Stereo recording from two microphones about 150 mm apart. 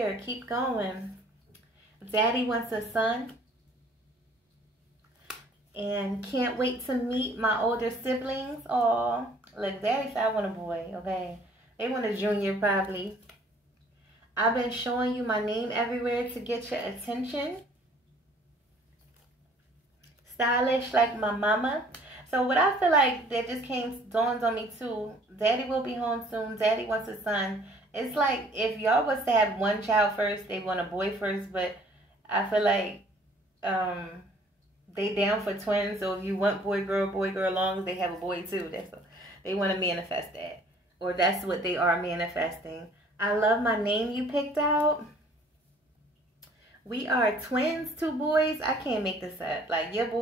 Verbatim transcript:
Keep going. Daddy wants a son. And can't wait to meet my older siblings. Oh, look, Daddy said I want a boy, okay? They want a junior probably. I've been showing you my name everywhere to get your attention. Stylish like my mama. So what I feel like that just came, dawned on me too. Daddy will be home soon. Daddy wants a son. It's like if y'all was to have one child first, they want a boy first. But I feel like um, they down for twins. So if you want boy, girl, boy, girl, long as they have a boy too. That's what, they want to manifest that. Or that's what they are manifesting. I love my name you picked out. We are twins, two boys. I can't make this up. Like your boy.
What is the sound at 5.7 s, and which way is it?
Speech, 15° right (ahead or behind).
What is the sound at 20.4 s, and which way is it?
A woman's voice, 20° right (ahead or behind).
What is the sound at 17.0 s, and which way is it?
A woman's voice, 5° right (ahead or behind).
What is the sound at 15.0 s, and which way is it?
A woman's voice, 30° left (ahead or behind).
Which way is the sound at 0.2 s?
20° right (ahead or behind).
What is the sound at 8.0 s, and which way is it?
Speech, 10° right (ahead or behind).